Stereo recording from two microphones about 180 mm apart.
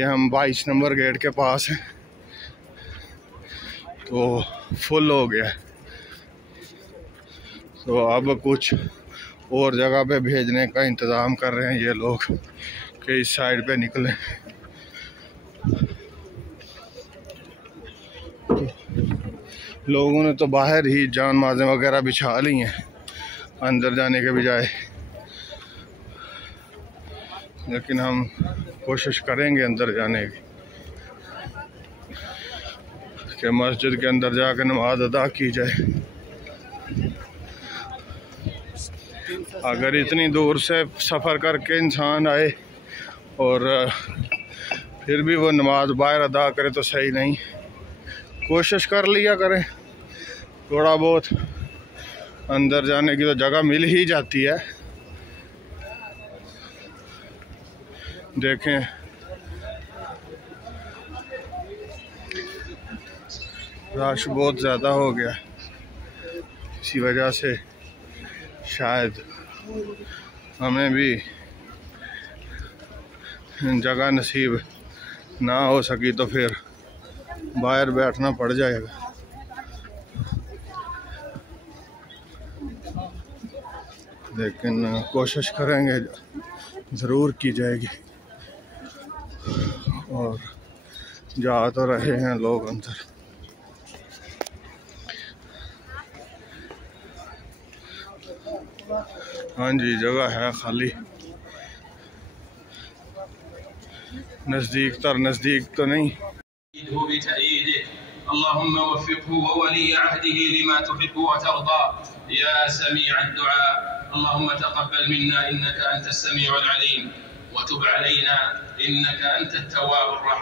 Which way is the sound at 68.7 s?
20° right (ahead or behind).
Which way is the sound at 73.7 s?
10° right (ahead or behind).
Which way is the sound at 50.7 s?
20° right (ahead or behind).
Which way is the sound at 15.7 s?
30° right (ahead or behind).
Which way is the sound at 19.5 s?
30° right (ahead or behind).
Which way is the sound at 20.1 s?
35° right (ahead or behind).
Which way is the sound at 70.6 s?
5° right (ahead or behind).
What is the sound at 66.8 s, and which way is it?
Speech, 15° right (ahead or behind).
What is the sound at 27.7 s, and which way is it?
Speech, 5° right (ahead or behind).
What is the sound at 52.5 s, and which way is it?
A man's voice, centre (ahead or behind).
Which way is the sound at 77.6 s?
Centre (ahead or behind).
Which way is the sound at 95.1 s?
Centre (ahead or behind).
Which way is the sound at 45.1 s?
Centre (ahead or behind).